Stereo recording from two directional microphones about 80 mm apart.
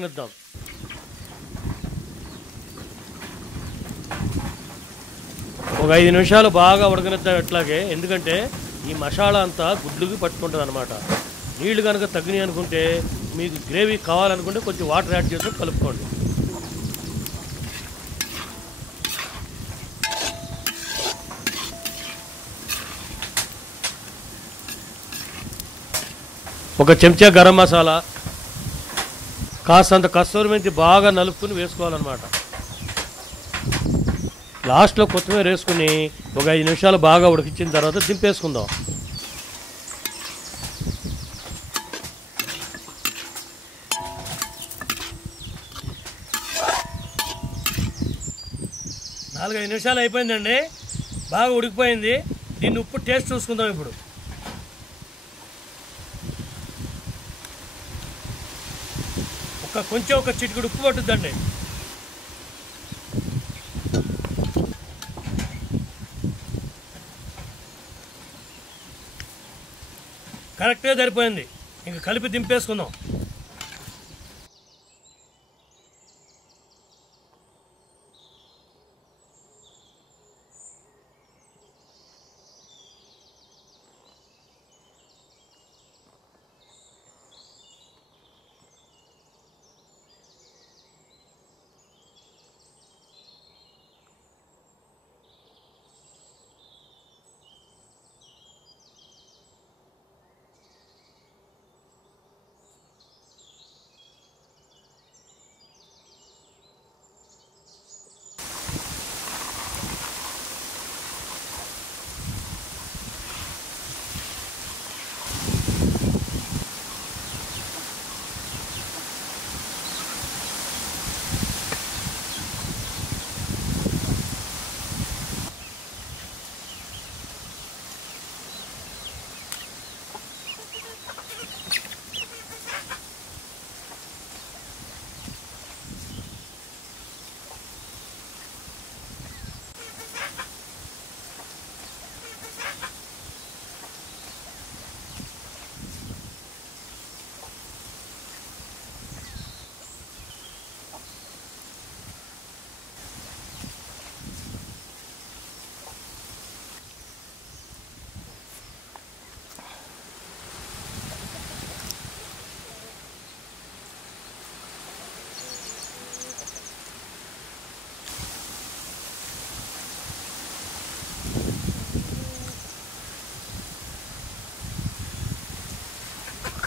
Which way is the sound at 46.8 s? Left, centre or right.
Centre.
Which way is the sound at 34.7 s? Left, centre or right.
Centre.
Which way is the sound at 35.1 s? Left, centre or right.
Right.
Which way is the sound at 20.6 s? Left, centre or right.
Right.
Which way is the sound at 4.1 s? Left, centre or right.
Right.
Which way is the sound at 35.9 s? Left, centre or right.
Centre.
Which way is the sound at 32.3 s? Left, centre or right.
Right.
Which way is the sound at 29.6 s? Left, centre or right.
Centre.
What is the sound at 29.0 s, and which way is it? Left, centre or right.
Insect, right.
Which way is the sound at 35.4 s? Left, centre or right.
Centre.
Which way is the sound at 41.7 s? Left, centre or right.
Centre.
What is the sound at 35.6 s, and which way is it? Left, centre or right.
Speech, centre.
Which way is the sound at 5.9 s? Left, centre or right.
Centre.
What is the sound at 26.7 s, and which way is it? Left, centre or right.
Speech, centre.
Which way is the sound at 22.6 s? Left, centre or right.
Centre.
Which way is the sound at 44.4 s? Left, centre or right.
Centre.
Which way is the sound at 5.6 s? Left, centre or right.
Right.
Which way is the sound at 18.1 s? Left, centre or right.
Centre.